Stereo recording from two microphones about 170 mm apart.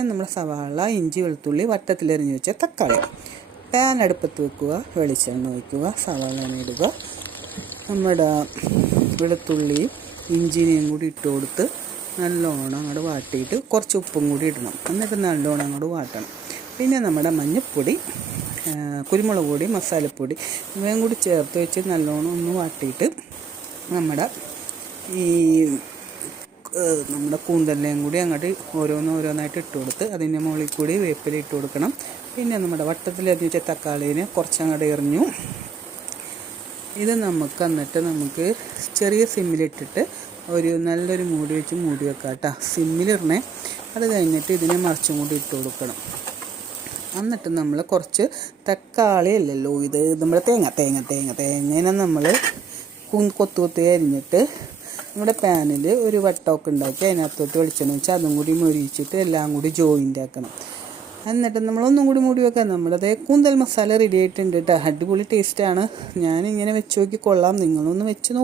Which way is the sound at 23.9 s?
25° right (ahead or behind).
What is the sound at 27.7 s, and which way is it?
Speech, 20° right (ahead or behind).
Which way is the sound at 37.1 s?
25° right (ahead or behind).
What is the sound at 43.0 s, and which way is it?
Speech, 25° right (ahead or behind).